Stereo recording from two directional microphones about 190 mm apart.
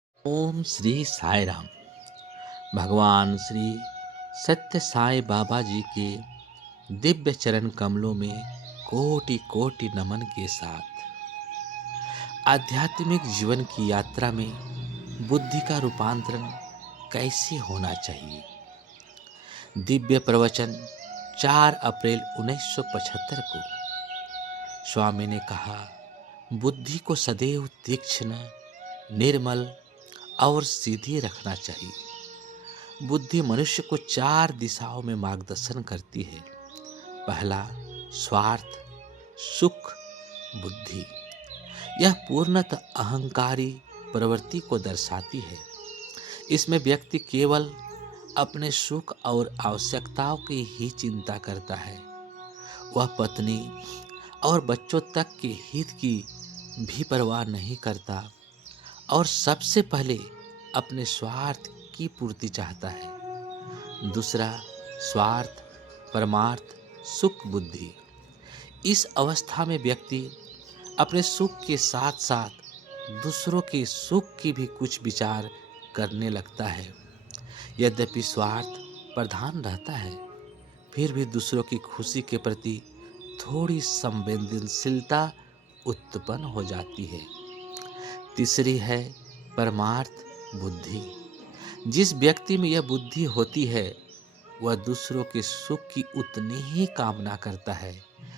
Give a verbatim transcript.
ओम श्री साई राम। भगवान श्री सत्य साई बाबा जी के दिव्य चरण कमलों में कोटि कोटि नमन के साथ आध्यात्मिक जीवन की यात्रा में बुद्धि का रूपांतरण कैसे होना चाहिए, दिव्य प्रवचन चार अप्रैल उन्नीस सौ पचहत्तर को स्वामी ने कहा, बुद्धि को सदैव तीक्ष्ण, निर्मल और सीधी रखना चाहिए। बुद्धि मनुष्य को चार दिशाओं में मार्गदर्शन करती है। पहला, स्वार्थ सुख बुद्धि। यह पूर्णतः अहंकारी प्रवृत्ति को दर्शाती है। इसमें व्यक्ति केवल अपने सुख और आवश्यकताओं की ही चिंता करता है। वह पत्नी और बच्चों तक के हित की भी परवाह नहीं करता और सबसे पहले अपने स्वार्थ की पूर्ति चाहता है। दूसरा, स्वार्थ परमार्थ सुख बुद्धि। इस अवस्था में व्यक्ति अपने सुख के साथ साथ दूसरों के सुख की भी कुछ विचार करने लगता है। यद्यपि स्वार्थ प्रधान रहता है, फिर भी दूसरों की खुशी के प्रति थोड़ी संवेदनशीलता उत्पन्न हो जाती है। तीसरी है परमार्थ बुद्धि। जिस व्यक्ति में यह बुद्धि होती है, वह दूसरों के सुख की उतनी ही कामना करता है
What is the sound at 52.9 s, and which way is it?
Speech, 25° right (ahead or behind).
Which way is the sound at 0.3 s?
20° right (ahead or behind).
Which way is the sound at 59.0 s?
25° right (ahead or behind).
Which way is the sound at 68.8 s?
20° right (ahead or behind).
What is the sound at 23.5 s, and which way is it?
Music, 40° right (ahead or behind).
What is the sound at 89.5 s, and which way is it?
Speech, 20° right (ahead or behind).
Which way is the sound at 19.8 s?
25° right (ahead or behind).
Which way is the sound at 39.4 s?
25° right (ahead or behind).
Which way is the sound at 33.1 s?
25° right (ahead or behind).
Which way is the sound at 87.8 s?
20° right (ahead or behind).